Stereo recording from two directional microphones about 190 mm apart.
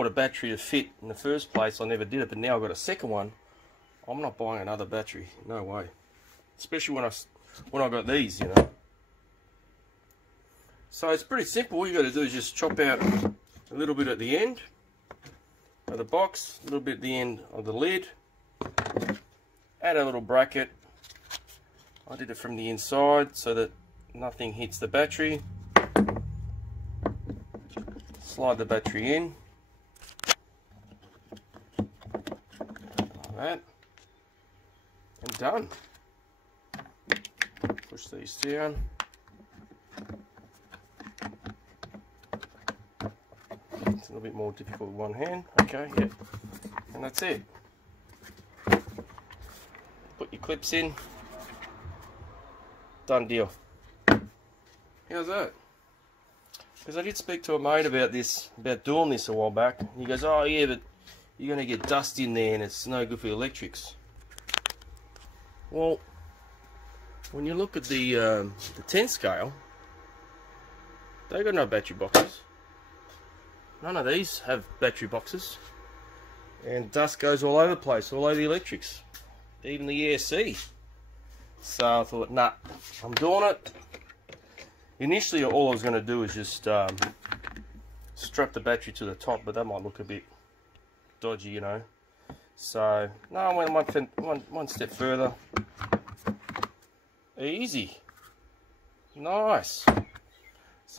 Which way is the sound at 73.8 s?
5° right (ahead or behind).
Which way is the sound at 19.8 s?
15° right (ahead or behind).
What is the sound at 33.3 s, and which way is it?
Speech, 10° left (ahead or behind).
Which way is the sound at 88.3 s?
5° right (ahead or behind).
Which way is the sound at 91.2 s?
5° right (ahead or behind).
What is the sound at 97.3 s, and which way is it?
Speech, 10° right (ahead or behind).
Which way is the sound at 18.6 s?
20° right (ahead or behind).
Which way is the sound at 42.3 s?
20° right (ahead or behind).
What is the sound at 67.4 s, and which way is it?
Speech, 5° right (ahead or behind).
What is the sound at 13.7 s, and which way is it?
Speech, 5° left (ahead or behind).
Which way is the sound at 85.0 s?
10° right (ahead or behind).